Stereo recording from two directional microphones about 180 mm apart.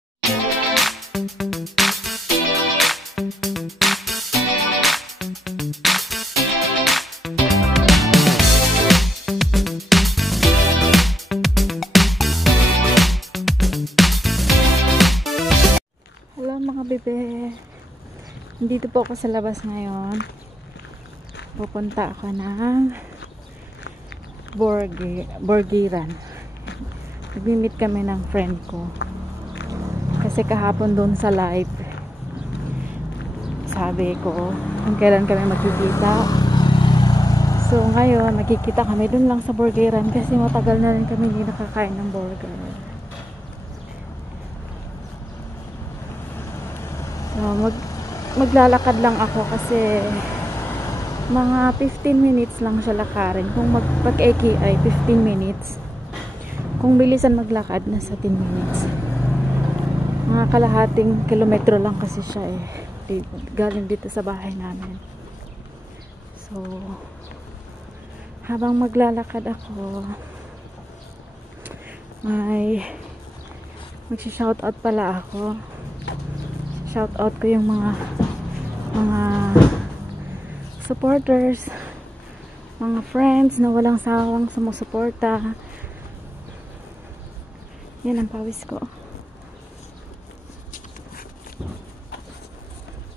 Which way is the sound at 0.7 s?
Centre (ahead or behind).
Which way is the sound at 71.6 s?
10° right (ahead or behind).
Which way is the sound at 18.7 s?
20° right (ahead or behind).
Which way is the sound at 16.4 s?
15° right (ahead or behind).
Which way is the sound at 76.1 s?
90° left.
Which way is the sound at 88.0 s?
5° right (ahead or behind).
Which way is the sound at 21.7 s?
20° right (ahead or behind).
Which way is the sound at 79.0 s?
15° right (ahead or behind).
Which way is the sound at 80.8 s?
5° right (ahead or behind).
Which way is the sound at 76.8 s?
10° right (ahead or behind).